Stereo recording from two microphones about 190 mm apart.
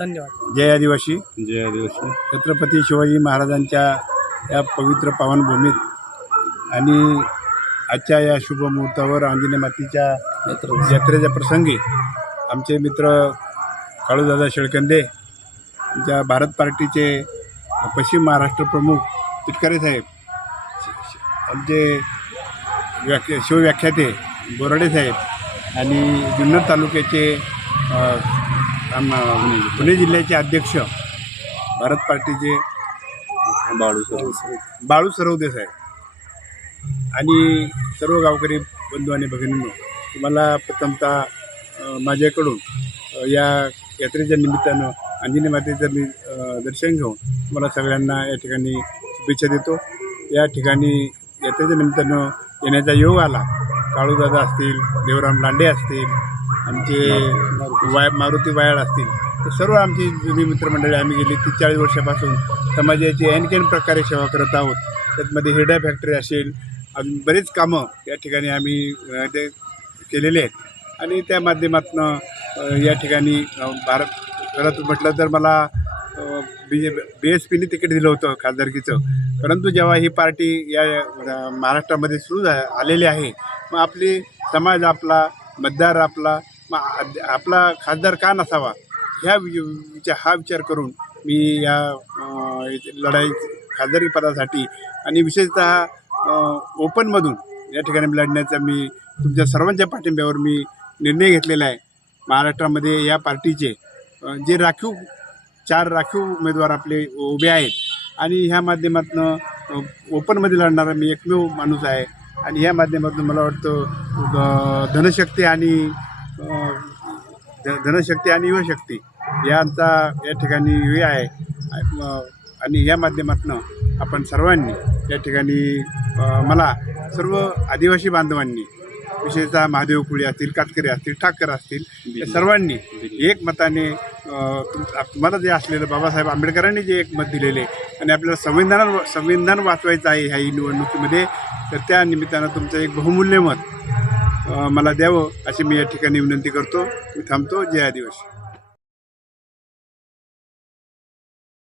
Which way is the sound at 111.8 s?
10° left (ahead or behind).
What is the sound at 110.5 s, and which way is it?
A man's voice, 30° left (ahead or behind).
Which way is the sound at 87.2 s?
5° left (ahead or behind).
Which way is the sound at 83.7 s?
5° left (ahead or behind).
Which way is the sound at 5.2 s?
5° left (ahead or behind).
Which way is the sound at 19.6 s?
45° left (ahead or behind).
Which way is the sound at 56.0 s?
35° right (ahead or behind).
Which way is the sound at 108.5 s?
30° left (ahead or behind).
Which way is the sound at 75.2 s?
5° left (ahead or behind).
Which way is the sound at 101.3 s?
5° left (ahead or behind).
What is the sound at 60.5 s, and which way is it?
A man's voice, 25° left (ahead or behind).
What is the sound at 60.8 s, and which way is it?
Speech, centre (ahead or behind).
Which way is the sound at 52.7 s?
5° left (ahead or behind).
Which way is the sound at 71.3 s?
25° left (ahead or behind).